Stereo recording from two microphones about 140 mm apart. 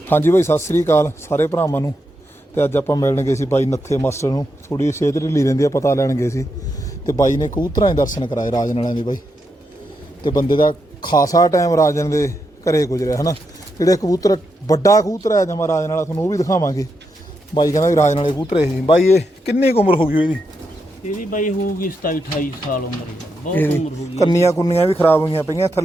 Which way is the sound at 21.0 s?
70° left (ahead or behind).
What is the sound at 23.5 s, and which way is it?
Speech, 65° left (ahead or behind).